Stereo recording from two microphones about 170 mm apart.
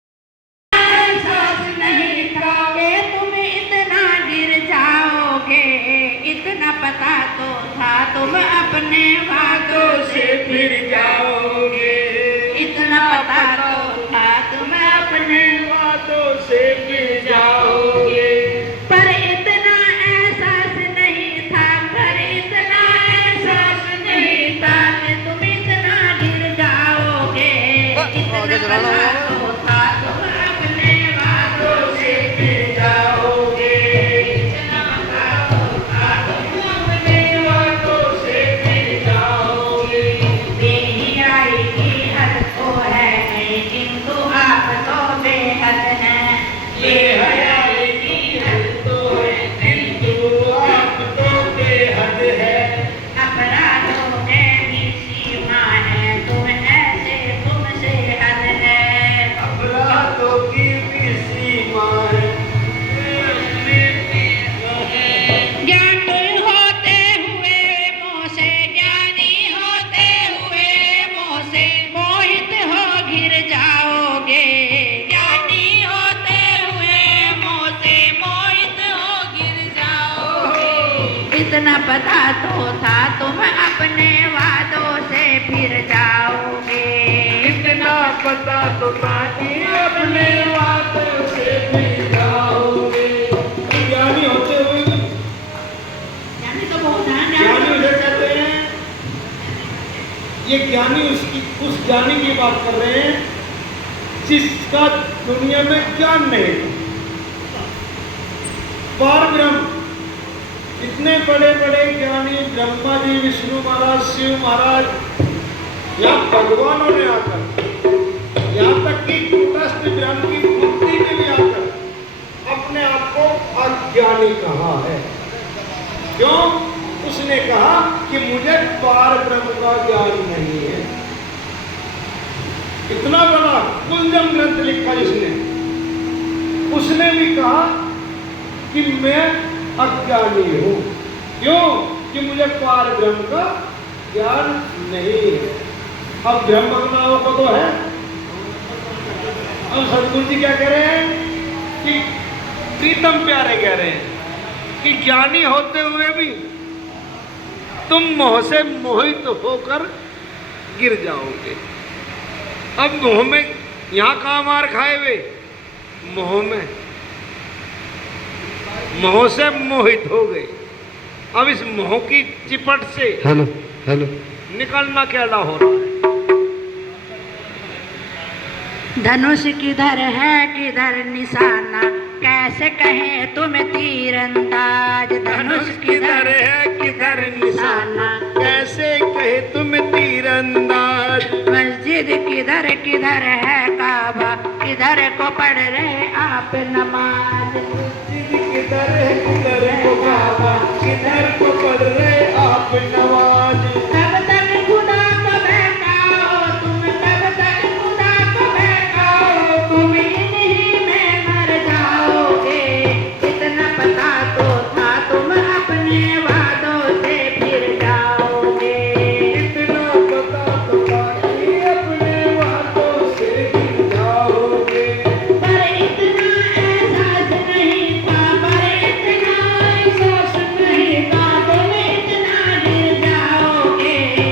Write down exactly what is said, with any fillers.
नहीं खाओगे तुम इतना गिर जाओगे, इतना पता तो था तुम अपने वादों से फिर जाओगे, इतना पता तो था तुम अपने वादों से फिर जाओगे। पर इतना एहसास नहीं था, पर इतना एहसास नहीं था कि तुम इतना गिर जाओगे, इतना पता तो था तुम अपने वादों से फिर जाओगे, इतना पता तो था तुम अपने वादों से फिर जाओगे। नहीं आएगी हद को है नहीं, किंतु आप तो बेहद हैं, बेहयाई की हद तो है किंतु आप तो बेहद है। अपराधों में भी सीमा है, तुम ऐसे तुमसे हद है, अपराधों की भी सीमा है। ज्ञान होते हुए मोह से, ज्ञानी होते हुए मोह से मोहित हो गिर जाओगे, ज्ञानी होते हुए मोह से मोहित हो गिर जाओगे। इतना पता तो था तुम अपने वादों से फिर जाओगे, इतना पता तो था कि अपने वादों से फिर जाओगे। ज्ञानी होते हुए, ज्ञानी तो बहुत है, ज्ञानी उसे कहते हैं, ये ज्ञानी उसकी उस ज्ञानी की बात कर रहे हैं जिसका दुनिया में ज्ञान नहीं, पार ब्रह्म। इतने बड़े बड़े ज्ञानी ब्रह्मा जी, विष्णु महाराज, शिव महाराज या भगवानों ने आकर, यहाँ तक कि कूटस्थ ब्रह्म की बुद्धि ने भी आकर अपने आप को अज्ञानी कहा है। क्यों? उसने कहा कि मुझे पार ब्रह्म का ज्ञान नहीं है। इतना बड़ा कुलजम ग्रंथ लिखा जिसने, उसने भी कहा कि मैं अज्ञानी हूं। क्यों? कि मुझे पार ब्रह्म का ज्ञान नहीं है। अब ब्रह्म अपनाओं को तो है। अब सदगुरु जी क्या कह रहे हैं कि प्रीतम प्यारे कह रहे हैं कि ज्ञानी होते हुए भी तुम मोह से मोहित होकर गिर जाओगे। अब मोह में यहां कहां मार खाए वे? मोह में, मोह से मोहित हो गए। अब इस मोह की चिपट से हेलो हेलो निकलना क्या हो रहा है? धनुष किधर है किधर निशाना, कैसे कहे तुम तीरंदाज। धनुष किधर है किधर निशाना, कैसे कहे तुम तीरंदाज। मस्जिद किधर किधर है काबा, किधर को पढ़ रहे आप नमाज। मस्जिद किधर है किधर को काबा, किधर को पढ़ रहे आप नमाज। कब तक खुदा को बहकाओ तुम, कब तक खुदा को बहकाओ तुम, इन्हीं में मर जाओगे। इतना पता तो था तुम अपने वादों से फिर जाओगे, इतना पता तो था कि अपने वादों से फिर जाओगे। पर इतना एहसास नहीं था, पर इतना एहसास नहीं था, तुम इतना गिर जाओगे।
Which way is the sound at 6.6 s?
55° left (ahead or behind).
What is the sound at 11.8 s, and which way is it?
Chant, 70° left (ahead or behind).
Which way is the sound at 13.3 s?
15° right (ahead or behind).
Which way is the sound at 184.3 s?
25° left (ahead or behind).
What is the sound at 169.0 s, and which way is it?
A man's voice, centre (ahead or behind).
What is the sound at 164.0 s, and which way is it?
A man's voice, centre (ahead or behind).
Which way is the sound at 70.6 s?
55° left (ahead or behind).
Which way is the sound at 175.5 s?
15° left (ahead or behind).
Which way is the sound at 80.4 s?
25° left (ahead or behind).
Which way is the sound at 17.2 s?
50° right (ahead or behind).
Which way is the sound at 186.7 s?
15° left (ahead or behind).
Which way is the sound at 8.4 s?
50° left (ahead or behind).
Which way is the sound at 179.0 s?
10° left (ahead or behind).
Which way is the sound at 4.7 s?
60° left (ahead or behind).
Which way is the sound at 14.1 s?
40° right (ahead or behind).